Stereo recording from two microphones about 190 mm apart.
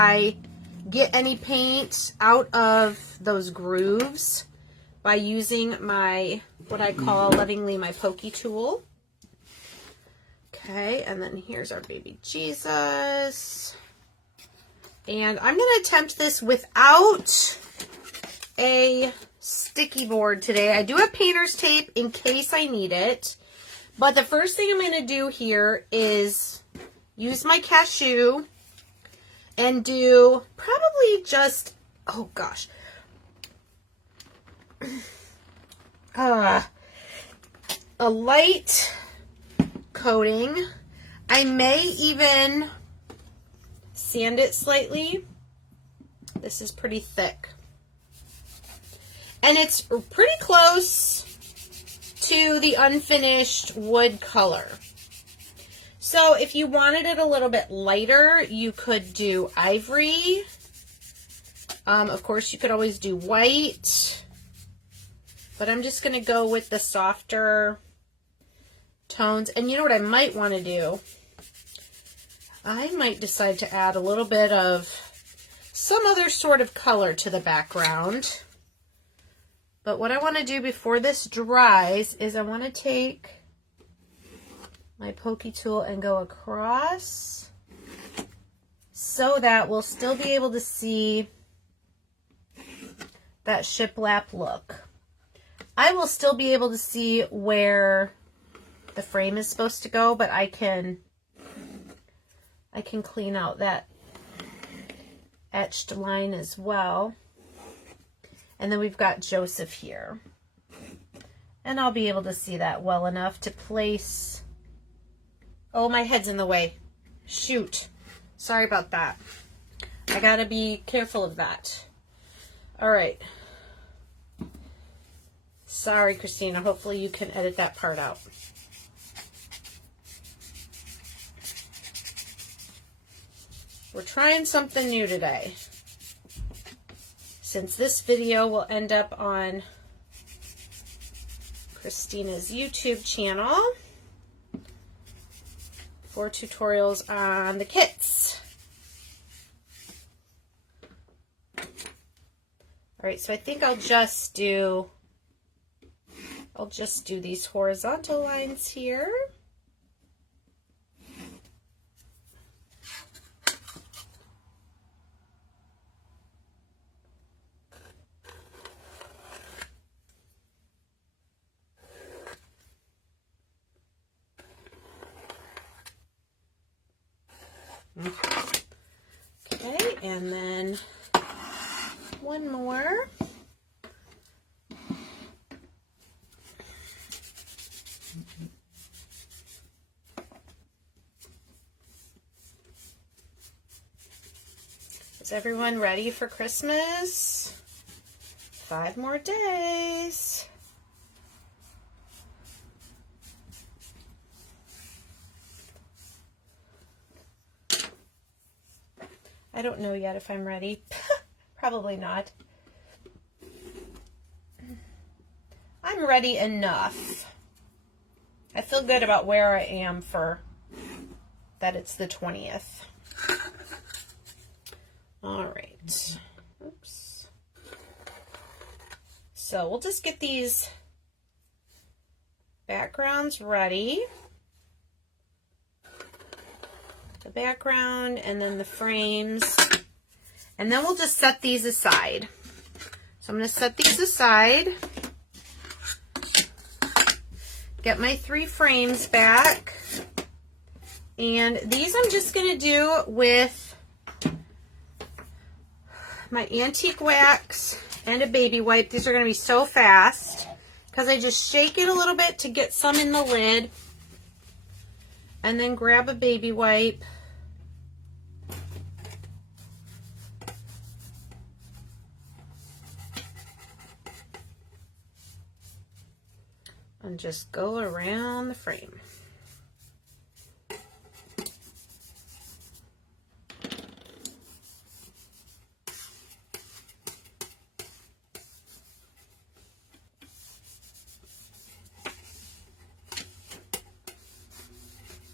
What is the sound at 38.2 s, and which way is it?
Speech, 15° left (ahead or behind).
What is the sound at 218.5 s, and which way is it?
A woman's voice, 40° left (ahead or behind).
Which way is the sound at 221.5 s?
40° left (ahead or behind).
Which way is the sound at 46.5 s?
30° left (ahead or behind).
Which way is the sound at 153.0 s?
35° left (ahead or behind).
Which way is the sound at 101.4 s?
5° right (ahead or behind).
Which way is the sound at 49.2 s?
30° left (ahead or behind).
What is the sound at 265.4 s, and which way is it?
Speech, 20° left (ahead or behind).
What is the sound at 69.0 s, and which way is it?
Speech, 25° left (ahead or behind).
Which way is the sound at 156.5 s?
35° left (ahead or behind).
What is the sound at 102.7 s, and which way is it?
Speech, 20° left (ahead or behind).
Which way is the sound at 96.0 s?
15° left (ahead or behind).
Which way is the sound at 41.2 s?
10° left (ahead or behind).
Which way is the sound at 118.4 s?
15° left (ahead or behind).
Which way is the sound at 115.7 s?
30° left (ahead or behind).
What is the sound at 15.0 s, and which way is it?
Speech, 25° left (ahead or behind).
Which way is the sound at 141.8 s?
35° left (ahead or behind).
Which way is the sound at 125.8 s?
30° left (ahead or behind).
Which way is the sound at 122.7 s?
25° left (ahead or behind).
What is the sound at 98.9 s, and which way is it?
Speech, 20° left (ahead or behind).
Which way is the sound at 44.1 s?
30° left (ahead or behind).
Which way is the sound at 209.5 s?
35° left (ahead or behind).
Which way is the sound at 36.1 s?
15° left (ahead or behind).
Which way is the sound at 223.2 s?
15° left (ahead or behind).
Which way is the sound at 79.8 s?
Centre (ahead or behind).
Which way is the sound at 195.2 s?
40° left (ahead or behind).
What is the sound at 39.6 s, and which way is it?
Music, 20° left (ahead or behind).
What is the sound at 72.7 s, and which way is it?
Speech, 25° left (ahead or behind).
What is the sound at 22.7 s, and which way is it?
Speech, 20° left (ahead or behind).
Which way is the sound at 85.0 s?
20° left (ahead or behind).